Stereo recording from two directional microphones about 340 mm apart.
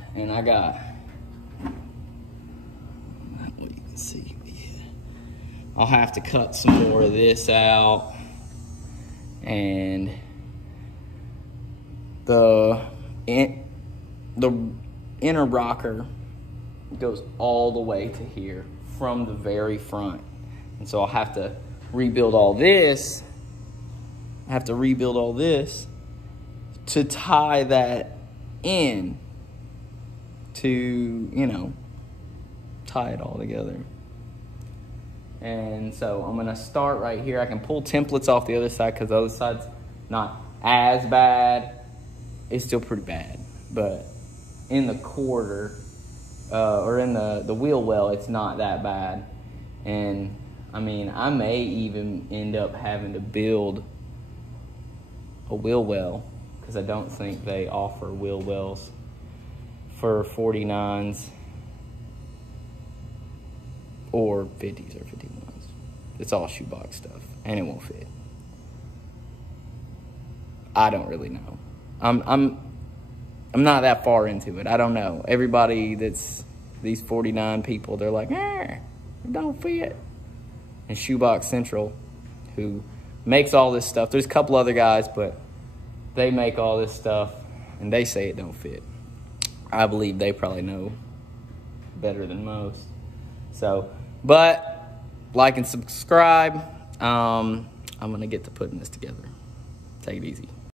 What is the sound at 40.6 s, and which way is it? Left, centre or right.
Speech, centre.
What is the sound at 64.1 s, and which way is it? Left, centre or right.
A man's voice, centre.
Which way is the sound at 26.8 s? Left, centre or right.
Centre.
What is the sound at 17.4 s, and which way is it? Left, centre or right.
Speech, centre.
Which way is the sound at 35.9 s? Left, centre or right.
Centre.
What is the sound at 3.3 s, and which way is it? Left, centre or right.
Vehicle, left.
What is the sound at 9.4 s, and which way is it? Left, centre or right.
Speech, centre.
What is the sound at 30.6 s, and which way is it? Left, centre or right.
Speech, centre.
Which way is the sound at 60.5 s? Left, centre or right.
Centre.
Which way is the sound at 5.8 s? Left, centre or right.
Left.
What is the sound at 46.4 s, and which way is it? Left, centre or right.
Speech, centre.